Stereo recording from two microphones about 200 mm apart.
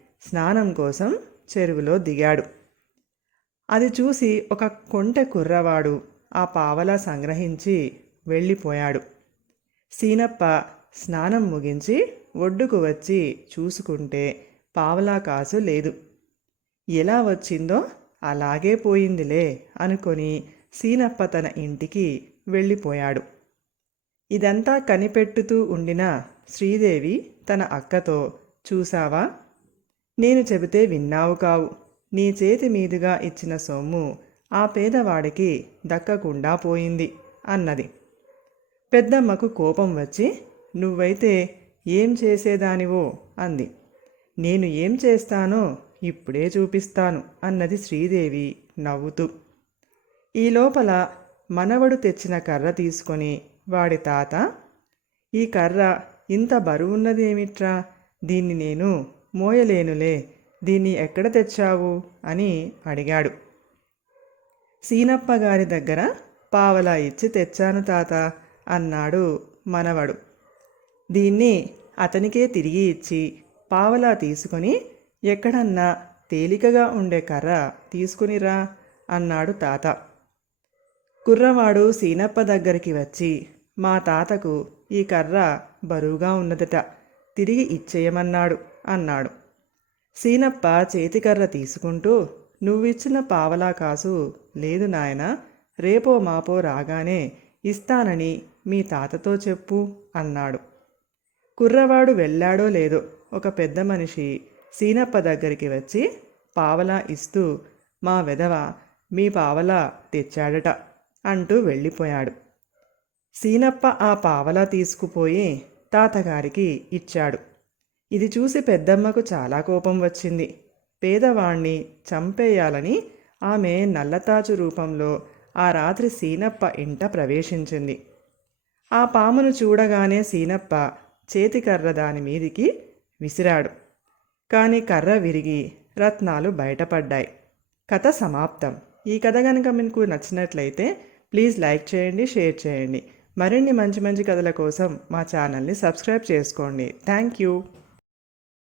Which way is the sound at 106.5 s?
55° right (ahead or behind).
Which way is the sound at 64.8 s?
55° right (ahead or behind).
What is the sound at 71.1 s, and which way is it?
Speech, 55° right (ahead or behind).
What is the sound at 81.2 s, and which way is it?
Speech, 55° right (ahead or behind).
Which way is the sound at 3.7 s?
55° right (ahead or behind).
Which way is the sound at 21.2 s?
50° right (ahead or behind).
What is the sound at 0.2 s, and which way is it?
Speech, 55° right (ahead or behind).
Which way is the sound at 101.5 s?
50° right (ahead or behind).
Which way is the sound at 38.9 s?
55° right (ahead or behind).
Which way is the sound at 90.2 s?
55° right (ahead or behind).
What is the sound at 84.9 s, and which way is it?
A man's voice, 55° right (ahead or behind).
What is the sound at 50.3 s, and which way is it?
Speech, 55° right (ahead or behind).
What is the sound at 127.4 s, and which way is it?
A woman's voice, 50° right (ahead or behind).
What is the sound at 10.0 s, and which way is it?
Speech, 50° right (ahead or behind).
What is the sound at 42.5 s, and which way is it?
Speech, 55° right (ahead or behind).